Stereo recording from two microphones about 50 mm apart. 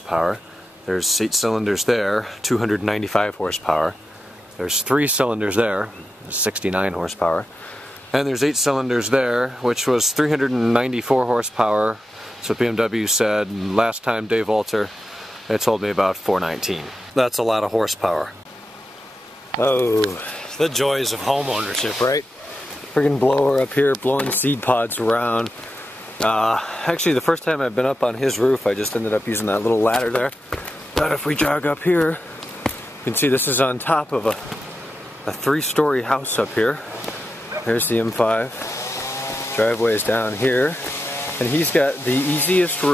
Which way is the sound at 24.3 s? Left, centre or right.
Left.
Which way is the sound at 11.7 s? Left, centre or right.
Right.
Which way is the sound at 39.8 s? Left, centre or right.
Left.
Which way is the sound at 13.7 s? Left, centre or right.
Right.